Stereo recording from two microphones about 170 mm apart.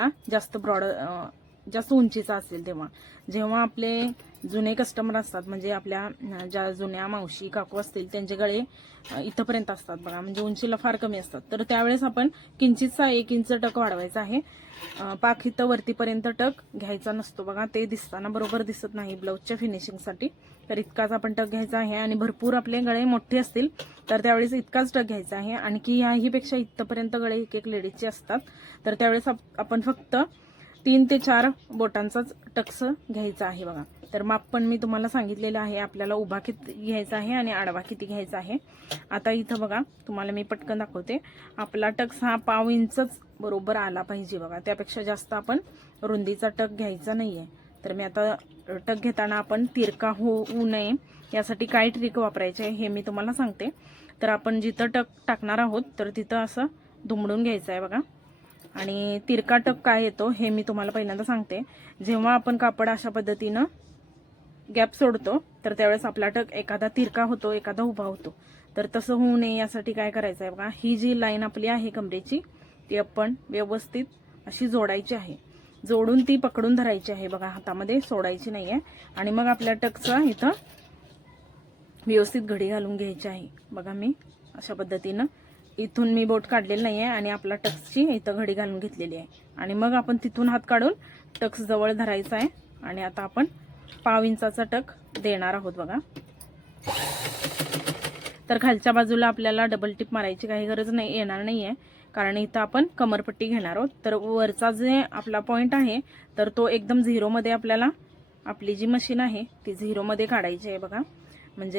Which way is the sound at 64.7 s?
10° right (ahead or behind).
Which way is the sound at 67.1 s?
15° right (ahead or behind).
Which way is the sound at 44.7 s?
20° right (ahead or behind).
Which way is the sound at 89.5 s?
15° right (ahead or behind).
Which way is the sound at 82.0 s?
15° right (ahead or behind).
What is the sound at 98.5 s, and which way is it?
Speech, 10° right (ahead or behind).